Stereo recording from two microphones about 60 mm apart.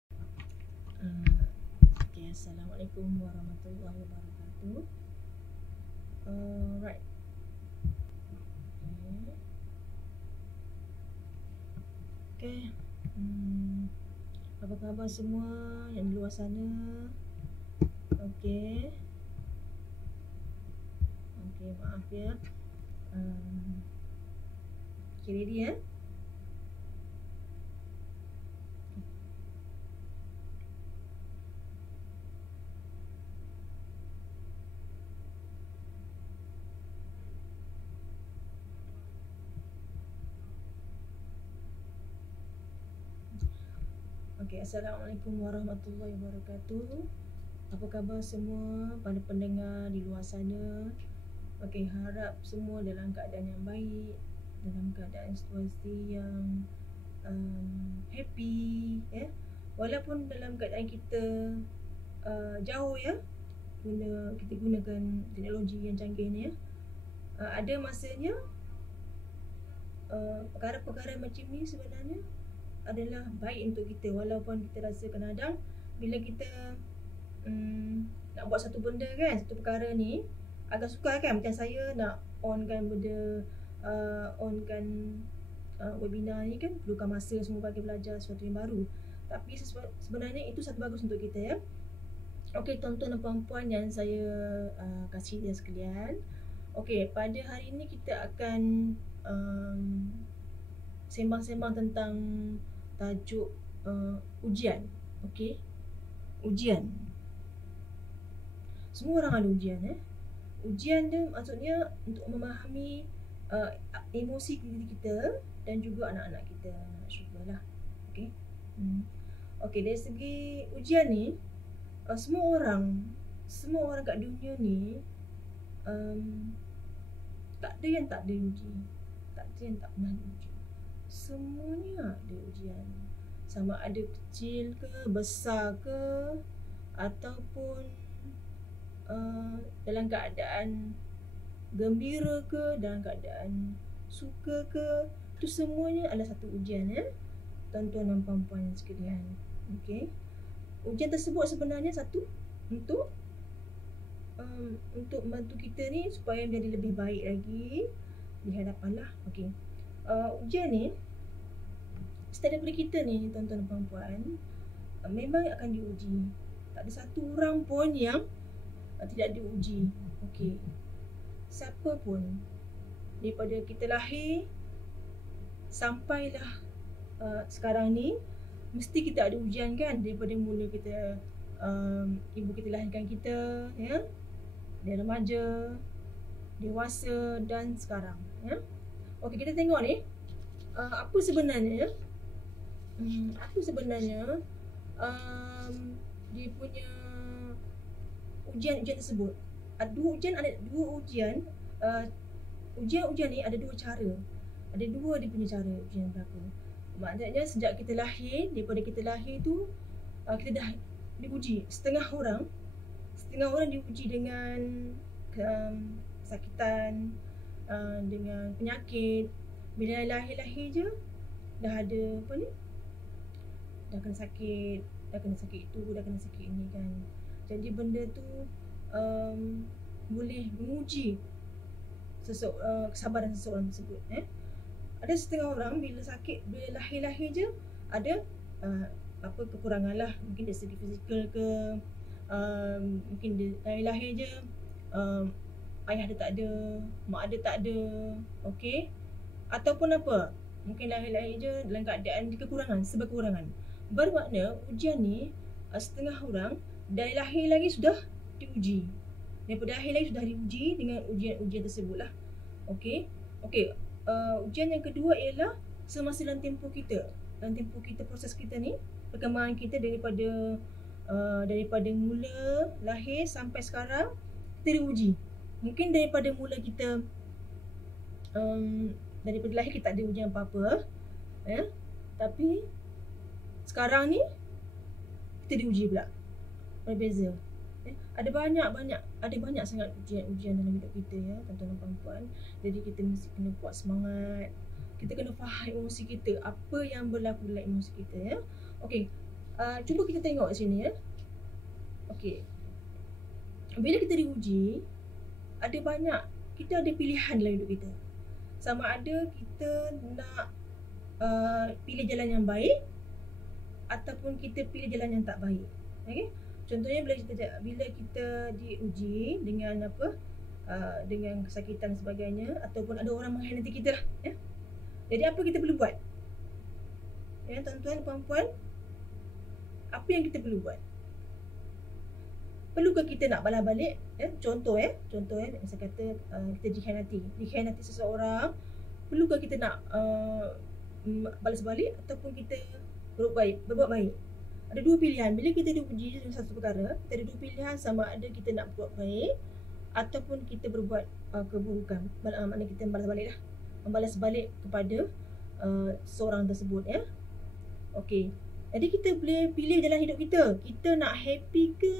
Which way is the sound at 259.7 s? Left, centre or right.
Centre.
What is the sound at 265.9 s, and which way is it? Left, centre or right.
Speech, centre.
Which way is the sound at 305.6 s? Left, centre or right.
Right.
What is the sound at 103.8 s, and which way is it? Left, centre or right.
Speech, centre.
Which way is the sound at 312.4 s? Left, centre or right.
Right.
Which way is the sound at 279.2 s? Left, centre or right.
Right.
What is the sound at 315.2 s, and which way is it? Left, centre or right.
A woman's voice, centre.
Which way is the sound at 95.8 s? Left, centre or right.
Right.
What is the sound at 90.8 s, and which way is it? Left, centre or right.
A woman's voice, right.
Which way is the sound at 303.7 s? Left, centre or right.
Right.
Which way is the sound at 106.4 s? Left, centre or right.
Centre.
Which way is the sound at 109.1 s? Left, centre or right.
Centre.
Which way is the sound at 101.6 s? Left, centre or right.
Right.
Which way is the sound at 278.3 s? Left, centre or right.
Centre.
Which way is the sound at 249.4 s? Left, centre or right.
Centre.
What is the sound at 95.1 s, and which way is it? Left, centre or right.
Speech, centre.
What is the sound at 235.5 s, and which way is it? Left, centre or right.
A woman's voice, right.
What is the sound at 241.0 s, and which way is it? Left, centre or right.
Female singing, centre.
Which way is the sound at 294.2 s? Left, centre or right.
Right.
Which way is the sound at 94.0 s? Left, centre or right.
Right.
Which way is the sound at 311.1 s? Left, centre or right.
Centre.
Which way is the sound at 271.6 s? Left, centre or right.
Right.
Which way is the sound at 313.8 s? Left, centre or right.
Centre.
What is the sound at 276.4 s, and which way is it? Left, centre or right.
A woman's voice, centre.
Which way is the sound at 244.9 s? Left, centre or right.
Centre.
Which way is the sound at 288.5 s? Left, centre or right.
Right.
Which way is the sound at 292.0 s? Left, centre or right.
Right.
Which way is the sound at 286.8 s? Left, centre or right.
Right.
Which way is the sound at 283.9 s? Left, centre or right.
Right.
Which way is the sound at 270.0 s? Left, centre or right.
Right.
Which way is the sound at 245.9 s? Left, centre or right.
Centre.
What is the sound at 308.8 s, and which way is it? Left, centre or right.
A woman's voice, centre.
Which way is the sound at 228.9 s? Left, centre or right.
Right.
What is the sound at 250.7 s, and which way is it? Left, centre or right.
Speech, centre.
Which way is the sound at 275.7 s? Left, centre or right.
Right.